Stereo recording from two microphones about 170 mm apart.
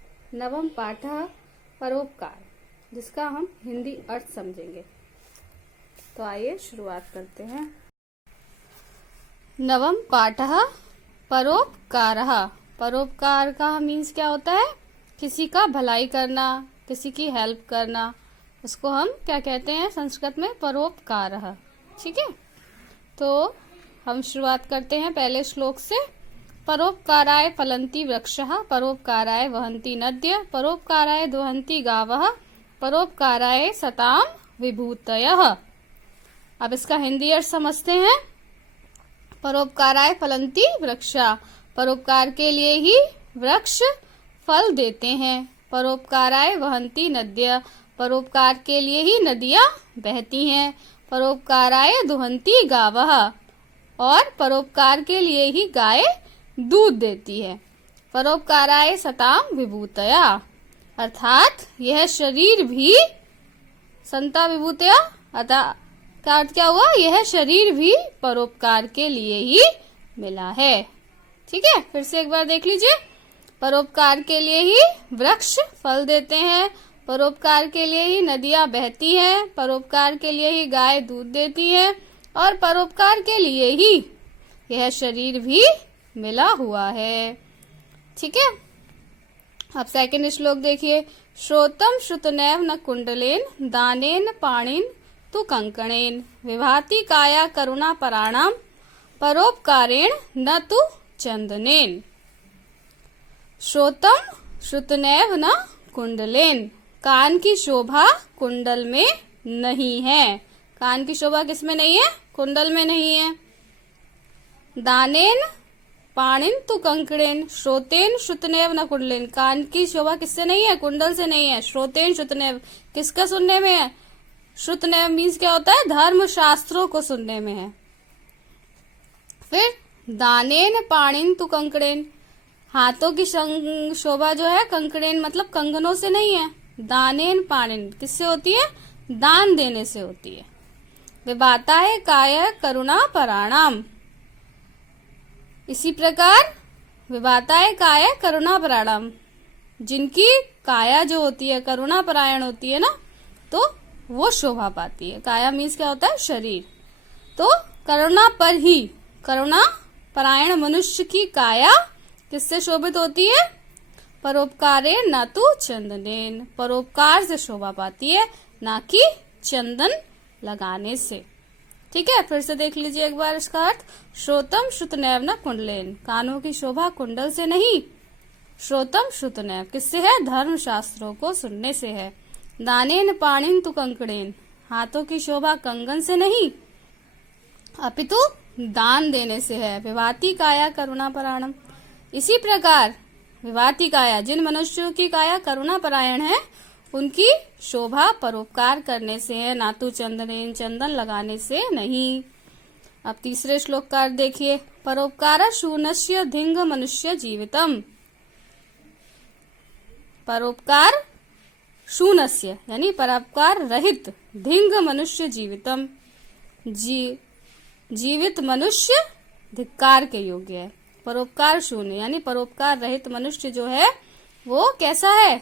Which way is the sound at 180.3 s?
15° right (ahead or behind).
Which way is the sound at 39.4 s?
20° right (ahead or behind).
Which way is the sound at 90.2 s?
20° right (ahead or behind).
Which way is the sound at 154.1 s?
20° right (ahead or behind).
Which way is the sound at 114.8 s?
20° right (ahead or behind).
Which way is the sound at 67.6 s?
20° right (ahead or behind).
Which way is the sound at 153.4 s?
20° right (ahead or behind).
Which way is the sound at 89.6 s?
20° right (ahead or behind).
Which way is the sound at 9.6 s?
20° right (ahead or behind).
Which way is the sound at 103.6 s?
20° right (ahead or behind).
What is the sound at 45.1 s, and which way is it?
A woman's voice, 20° right (ahead or behind).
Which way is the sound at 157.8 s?
20° right (ahead or behind).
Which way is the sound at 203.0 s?
20° right (ahead or behind).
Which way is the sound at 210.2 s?
15° right (ahead or behind).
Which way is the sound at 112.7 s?
20° right (ahead or behind).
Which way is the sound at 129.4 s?
20° right (ahead or behind).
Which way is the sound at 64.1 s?
20° right (ahead or behind).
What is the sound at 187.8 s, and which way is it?
A woman's voice, 15° right (ahead or behind).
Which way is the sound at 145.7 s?
20° right (ahead or behind).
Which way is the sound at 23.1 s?
20° right (ahead or behind).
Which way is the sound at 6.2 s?
5° left (ahead or behind).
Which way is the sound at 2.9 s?
5° left (ahead or behind).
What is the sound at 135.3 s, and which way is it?
A woman's voice, 20° right (ahead or behind).